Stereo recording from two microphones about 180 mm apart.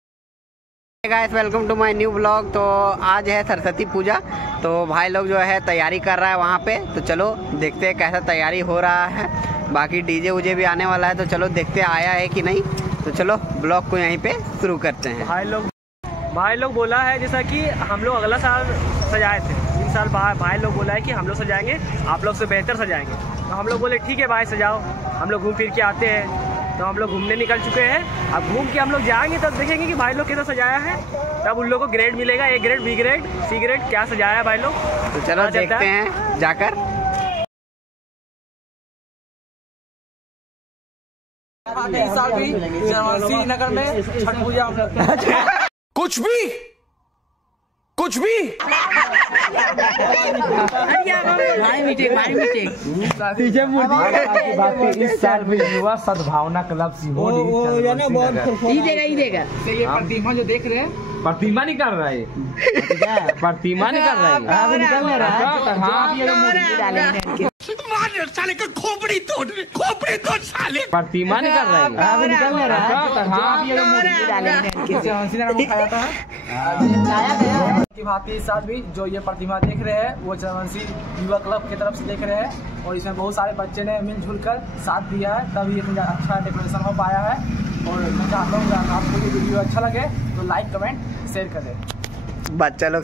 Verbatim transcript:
Guys welcome to my new blog. तो आज है सरस्वती पूजा, तो भाई लोग जो है तैयारी कर रहा है वहाँ पे। तो चलो देखते हैं कैसा तैयारी हो रहा है। बाकी डीजे उजे भी आने वाला है, तो चलो देखते आया है कि नहीं। तो चलो ब्लॉग को यहीं पे शुरू करते हैं। भाई लोग भाई लोग बोला है जैसा कि हम लोग अगला साल सजाए थे, तीन साल बाद भाई लोग बोला है कि हम लोग सजाएंगे, आप लोग से बेहतर सजाएंगे। तो हम लोग बोले ठीक है भाई सजाओ, हम लोग घूम फिर के आते हैं। तो हम लोग घूमने निकल चुके हैं। अब घूम के हम लोग जाएंगे तब देखेंगे कि भाई लोग कैसा सजाया है, तब उन लोगों को ग्रेड मिलेगा, A grade, B grade, C grade, क्या सजाया है भाई लोग। तो चलो देखते हैं जाकर। इस साल भी श्रीनगर में छठ पूजा कुछ भी कुछ भी इस साल भी युवा सद्भावना क्लब प्रतिमा जो देख रहे हैं, प्रतिमा नहीं कर रहा है, प्रतिमा नहीं कर रहा है, साले का खोपड़ी तोड़ खोपड़ी तोड़ साले, प्रतिमा नहीं कर रहा है, निकल रहा है। भांति इस साल भी जो ये प्रतिमा देख रहे हैं वो जनवंशी युवा क्लब की तरफ से देख रहे हैं, और इसमें बहुत सारे बच्चे ने मिलजुल कर साथ दिया है, तभी इतना अच्छा डेकोरेशन हो पाया है। और मैं चाहता हूँ आपको ये वीडियो अच्छा लगे तो लाइक कमेंट शेयर करें। बच्चा लोग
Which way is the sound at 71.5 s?
50° right (ahead or behind).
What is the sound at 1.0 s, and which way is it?
A man's voice, centre (ahead or behind).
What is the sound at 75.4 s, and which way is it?
Speech, 40° left (ahead or behind).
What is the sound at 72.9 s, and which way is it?
A woman's voice, 20° left (ahead or behind).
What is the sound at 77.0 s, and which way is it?
Music, 5° left (ahead or behind).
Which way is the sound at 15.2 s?
10° left (ahead or behind).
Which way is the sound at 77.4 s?
5° left (ahead or behind).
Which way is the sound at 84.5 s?
15° left (ahead or behind).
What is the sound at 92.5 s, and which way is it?
Speech, 10° right (ahead or behind).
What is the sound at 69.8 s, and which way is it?
Speech, centre (ahead or behind).